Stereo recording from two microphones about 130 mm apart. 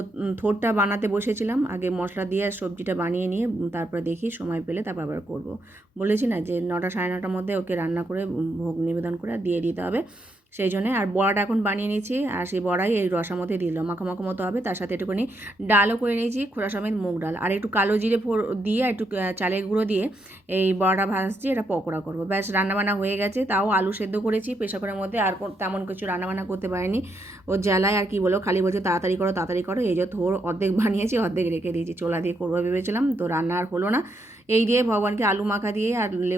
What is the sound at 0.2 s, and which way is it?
Speech, 10° right (ahead or behind).